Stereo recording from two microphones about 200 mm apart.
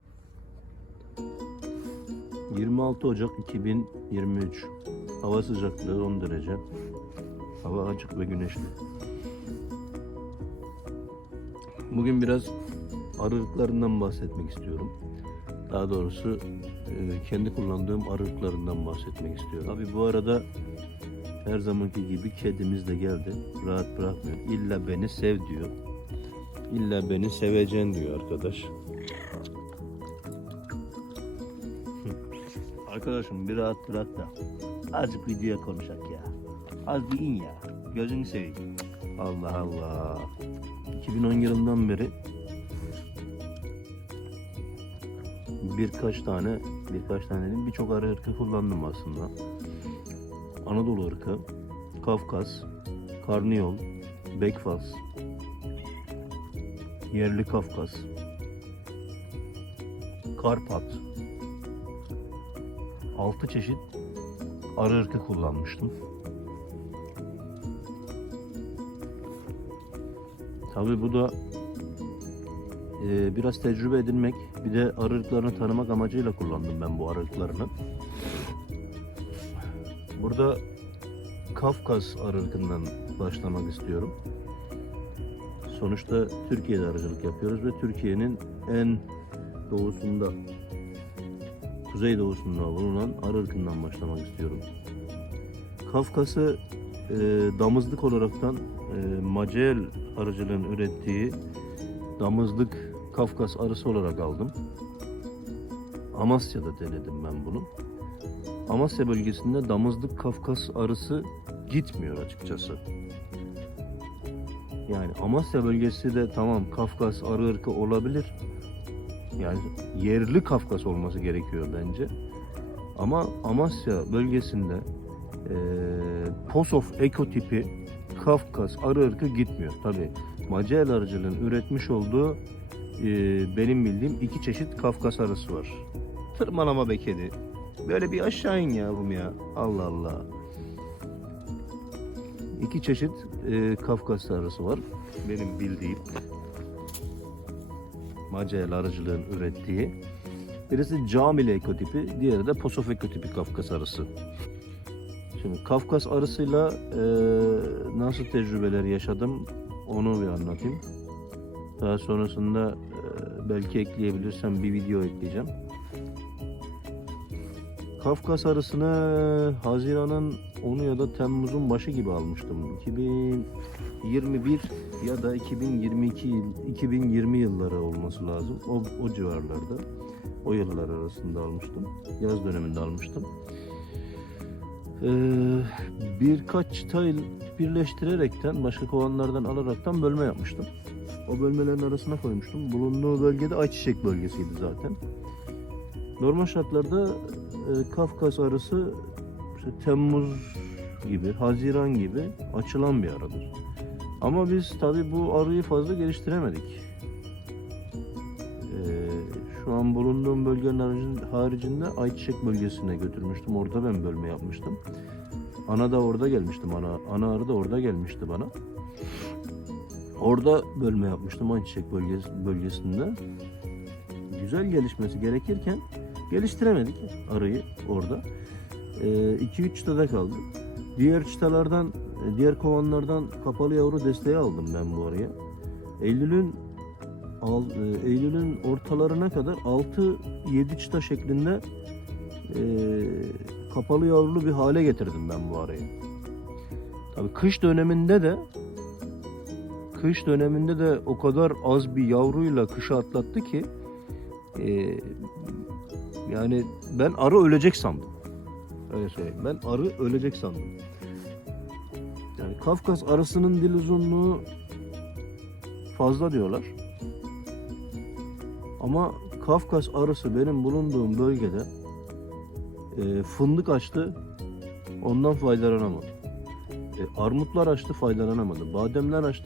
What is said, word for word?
yirmi altı Ocak iki bin yirmi üç. Hava sıcaklığı on derece. Hava açık ve güneşli. Bugün biraz arılıklarından bahsetmek istiyorum. Daha doğrusu kendi kullandığım arılıklarından bahsetmek istiyorum. Tabii bu arada her zamanki gibi kedimiz de geldi. Rahat bırakmıyor. İlla beni sev diyor. İlla beni seveceksin diyor arkadaş. Arkadaşım bir rahat bırak da azıcık videoya konuşak ya. Az bir in ya. Gözünü seveyim. Allah Allah. iki bin on yılından beri birkaç tane birkaç tane birçok arı ırkı kullandım aslında. Anadolu ırkı, Kafkas, Karniyol, Bekfas, yerli Kafkas, Karpat, altı çeşit arı ırkı kullanmıştım. Tabii bu da e, biraz tecrübe edinmek, bir de arı ırklarını tanımak amacıyla kullandım ben bu arı ırklarını. Burada Kafkas arı ırkından başlamak istiyorum. Sonuçta Türkiye'de arıcılık yapıyoruz ve Türkiye'nin en doğusunda, kuzey doğusunda bulunan arı ırkından başlamak istiyorum. Kafkas'ı e, damızlık olaraktan e, Macel arıcılığın ürettiği damızlık Kafkas arısı olarak aldım. Amasya'da denedim ben bunu. Amasya bölgesinde damızlık Kafkas arısı gitmiyor açıkçası. Yani Amasya bölgesi de tamam Kafkas arı ırkı olabilir. Yani yerli Kafkas olması gerekiyor bence. Ama Amasya bölgesinde e, Posof ekotipi Kafkas arı ırkı gitmiyor. Tabi Macel arıcılığın üretmiş olduğu e, benim bildiğim iki çeşit Kafkas arısı var. Tırmalama be kedi. Böyle bir aşağı in yavrum ya. Allah Allah. İki çeşit e, Kafkas arısı var. Benim bildiğim. Macel arıcılığın ürettiği. Birisi Camile ekotipi, diğeri de Posof ekotipi Kafkas arısı. Şimdi Kafkas arısıyla e, nasıl tecrübeler yaşadım onu bir anlatayım. Daha sonrasında e, belki ekleyebilirsem bir video ekleyeceğim. Kafkas arısını Haziran'ın onu ya da Temmuz'un başı gibi almıştım. iki bin yirmi bir ya da iki bin yirmi iki iki bin yirmi yılları olması lazım. O, o civarlarda. O yıllar arasında almıştım. Yaz döneminde almıştım. Ee, birkaç çıtayı birleştirerekten, başka kovanlardan alaraktan bölme yapmıştım. O bölmelerin arasına koymuştum. Bulunduğu bölgede ayçiçek bölgesiydi zaten. Normal şartlarda e, Kafkas arısı işte Temmuz gibi, Haziran gibi açılan bir arıdır. Ama biz tabii bu arıyı fazla geliştiremedik. Ee, şu an bulunduğum bölgenin haricinde ayçiçek bölgesine götürmüştüm. Orada ben bölme yapmıştım. Ana da orada gelmiştim. Ana, ana arı da orada gelmişti bana. Orada bölme yapmıştım ayçiçek bölgesi, bölgesinde. Güzel gelişmesi gerekirken geliştiremedik arıyı orada. iki üç ee, çıtada kaldı. Diğer çıtalardan, diğer kovanlardan kapalı yavru desteği aldım ben bu araya. Eylül'ün Eylül'ün ortalarına kadar altı yedi çıta şeklinde e, kapalı yavrulu bir hale getirdim ben bu arayı. Tabii kış döneminde de kış döneminde de o kadar az bir yavruyla kışı atlattı ki e, yani ben arı ölecek sandım. Öyle söyleyeyim. Ben arı ölecek sandım. Yani Kafkas arısının dil uzunluğu fazla diyorlar. Ama Kafkas arısı benim bulunduğum bölgede e, fındık açtı, ondan faydalanamadı. E, armutlar açtı, faydalanamadı. Bademler açtı,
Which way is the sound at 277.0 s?
10° right (ahead or behind).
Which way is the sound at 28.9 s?
10° left (ahead or behind).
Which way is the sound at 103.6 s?
5° right (ahead or behind).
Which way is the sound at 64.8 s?
Centre (ahead or behind).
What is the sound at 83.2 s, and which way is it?
Speech, centre (ahead or behind).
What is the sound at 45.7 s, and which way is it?
Speech, centre (ahead or behind).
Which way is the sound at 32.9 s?
5° left (ahead or behind).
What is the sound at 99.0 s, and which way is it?
Speech, centre (ahead or behind).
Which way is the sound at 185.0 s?
5° right (ahead or behind).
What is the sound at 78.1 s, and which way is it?
Music, 15° left (ahead or behind).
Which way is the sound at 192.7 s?
10° left (ahead or behind).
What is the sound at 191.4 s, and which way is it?
Speech, 25° right (ahead or behind).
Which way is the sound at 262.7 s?
20° right (ahead or behind).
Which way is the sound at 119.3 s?
5° right (ahead or behind).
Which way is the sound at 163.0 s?
5° right (ahead or behind).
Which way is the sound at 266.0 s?
5° right (ahead or behind).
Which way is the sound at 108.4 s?
Centre (ahead or behind).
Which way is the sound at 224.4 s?
15° right (ahead or behind).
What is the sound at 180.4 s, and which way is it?
Speech, 10° right (ahead or behind).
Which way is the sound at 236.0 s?
15° right (ahead or behind).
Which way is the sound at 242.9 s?
10° right (ahead or behind).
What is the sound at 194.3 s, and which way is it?
Speech, 15° right (ahead or behind).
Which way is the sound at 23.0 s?
15° right (ahead or behind).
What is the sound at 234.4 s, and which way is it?
Speech, 45° right (ahead or behind).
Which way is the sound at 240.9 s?
10° right (ahead or behind).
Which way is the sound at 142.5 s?
Centre (ahead or behind).